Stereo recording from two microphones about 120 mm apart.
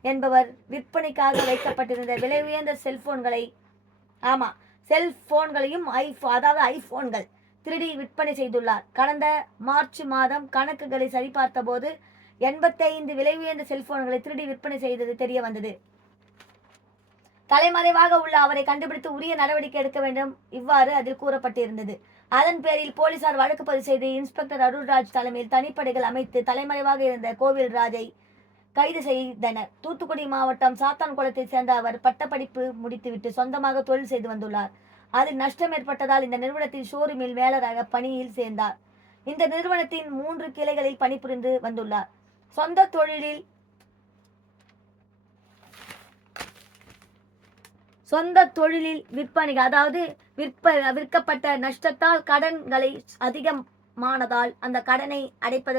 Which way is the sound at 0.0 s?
20° right (ahead or behind).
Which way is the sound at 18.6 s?
25° right (ahead or behind).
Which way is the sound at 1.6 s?
25° right (ahead or behind).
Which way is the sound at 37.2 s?
25° right (ahead or behind).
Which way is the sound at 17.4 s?
25° right (ahead or behind).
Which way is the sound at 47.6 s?
5° right (ahead or behind).